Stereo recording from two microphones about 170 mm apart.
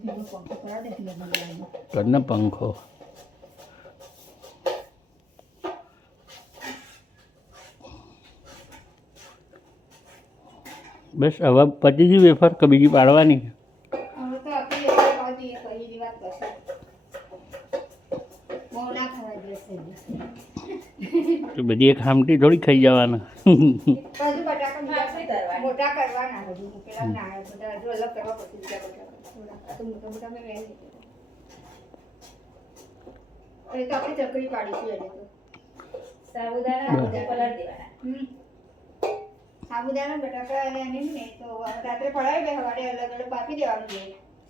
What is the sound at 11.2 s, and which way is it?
Speech, 10° left (ahead or behind).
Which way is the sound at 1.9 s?
25° left (ahead or behind).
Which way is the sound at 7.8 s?
10° left (ahead or behind).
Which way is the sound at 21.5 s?
5° left (ahead or behind).